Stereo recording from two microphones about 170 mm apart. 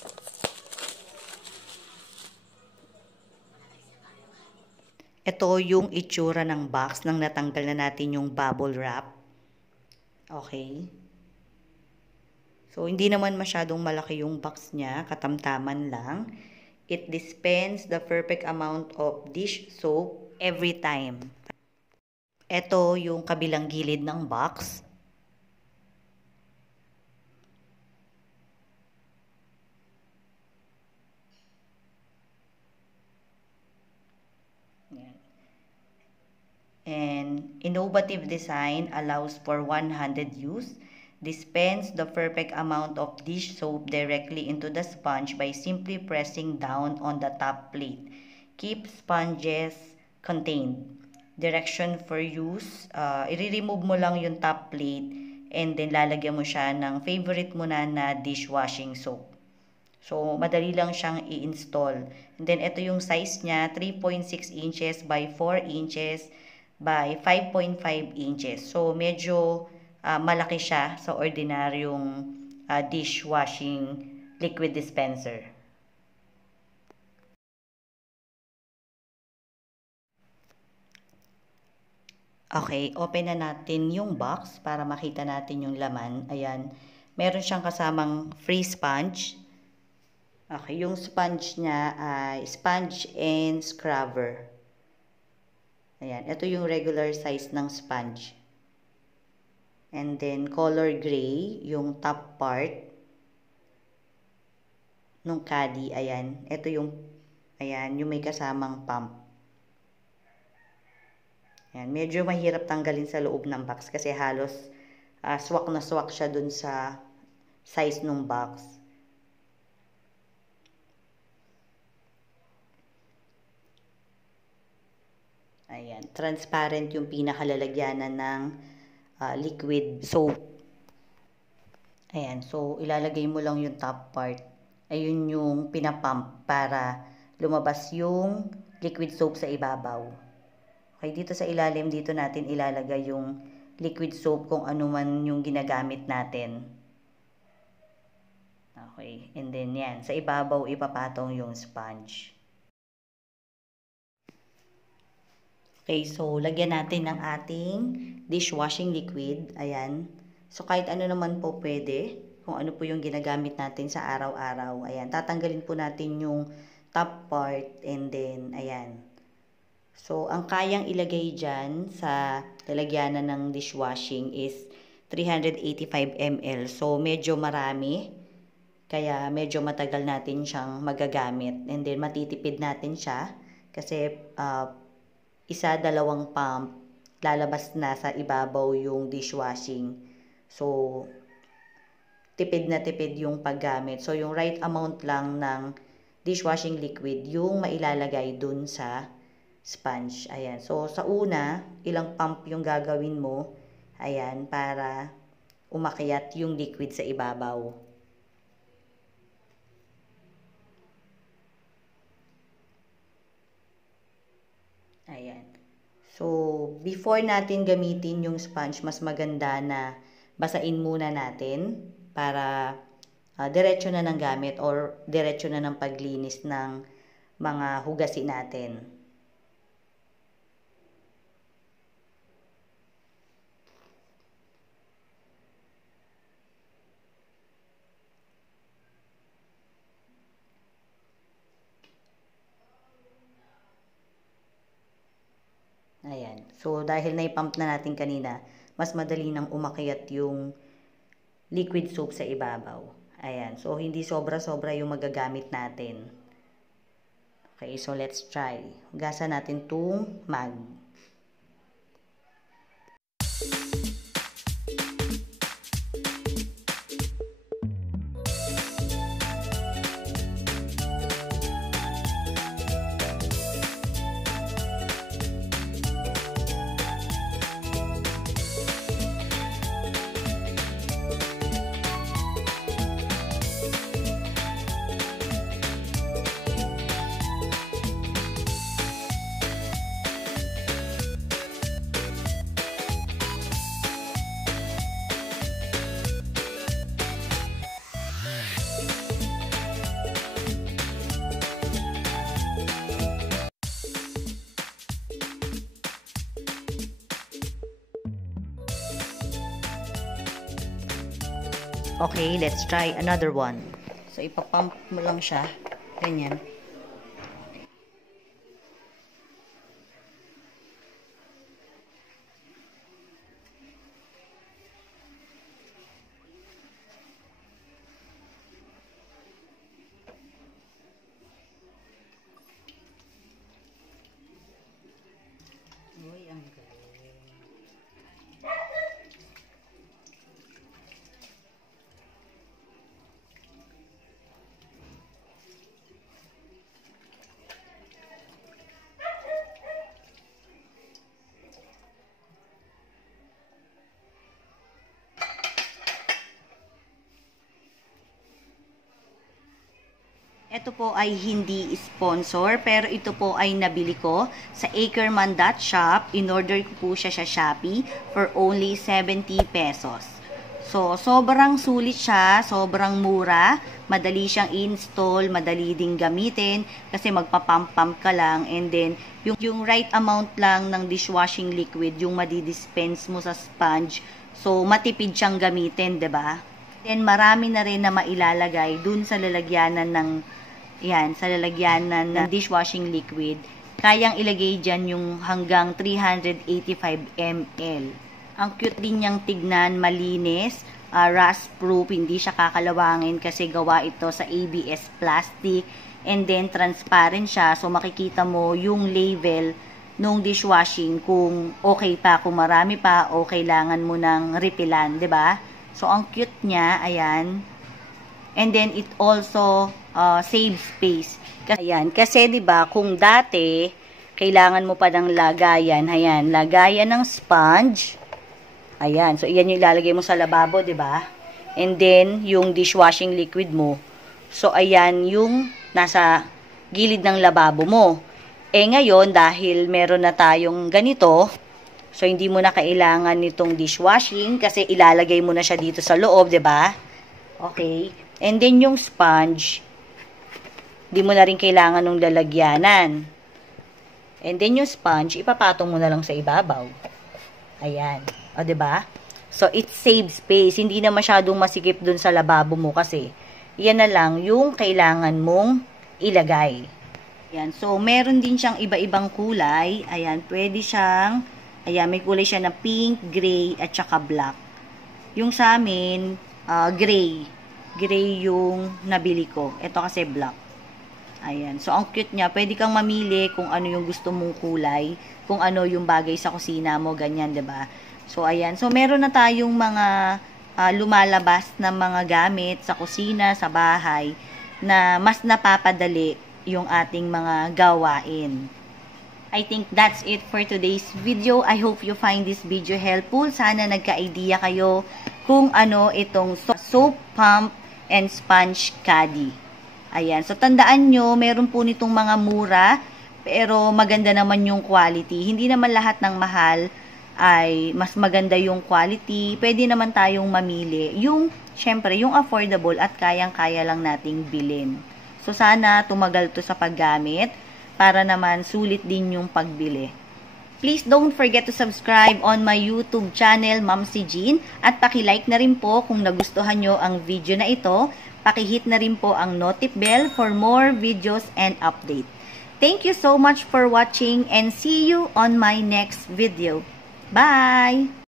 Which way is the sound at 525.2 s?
10° left (ahead or behind).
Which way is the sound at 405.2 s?
10° left (ahead or behind).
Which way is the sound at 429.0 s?
10° right (ahead or behind).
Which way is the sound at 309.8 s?
Centre (ahead or behind).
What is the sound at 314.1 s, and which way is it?
Speech, 55° left (ahead or behind).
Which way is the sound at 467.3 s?
5° left (ahead or behind).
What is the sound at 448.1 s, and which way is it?
A woman's voice, 5° right (ahead or behind).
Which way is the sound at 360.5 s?
5° left (ahead or behind).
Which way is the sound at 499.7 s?
5° left (ahead or behind).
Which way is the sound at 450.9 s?
5° right (ahead or behind).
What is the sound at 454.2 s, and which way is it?
A woman's voice, centre (ahead or behind).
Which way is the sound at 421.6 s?
15° right (ahead or behind).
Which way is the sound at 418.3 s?
5° left (ahead or behind).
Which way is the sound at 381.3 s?
5° left (ahead or behind).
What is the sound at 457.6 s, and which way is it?
A woman's voice, 5° right (ahead or behind).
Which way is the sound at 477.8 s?
Centre (ahead or behind).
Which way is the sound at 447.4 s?
10° left (ahead or behind).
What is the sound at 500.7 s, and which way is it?
A woman's voice, 10° left (ahead or behind).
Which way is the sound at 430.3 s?
15° left (ahead or behind).